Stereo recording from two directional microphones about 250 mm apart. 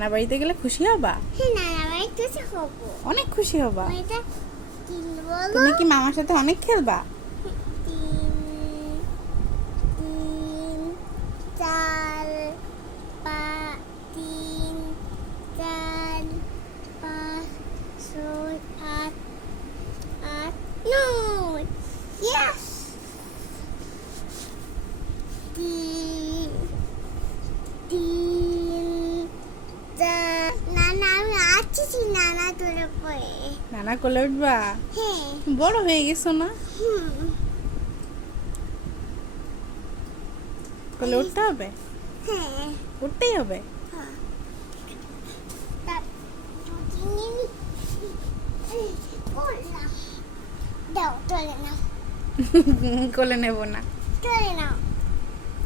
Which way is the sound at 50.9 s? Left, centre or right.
Centre.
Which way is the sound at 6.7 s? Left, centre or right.
Left.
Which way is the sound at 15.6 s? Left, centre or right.
Centre.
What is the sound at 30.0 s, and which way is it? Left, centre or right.
Child singing, centre.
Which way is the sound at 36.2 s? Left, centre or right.
Centre.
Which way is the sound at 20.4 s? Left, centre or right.
Centre.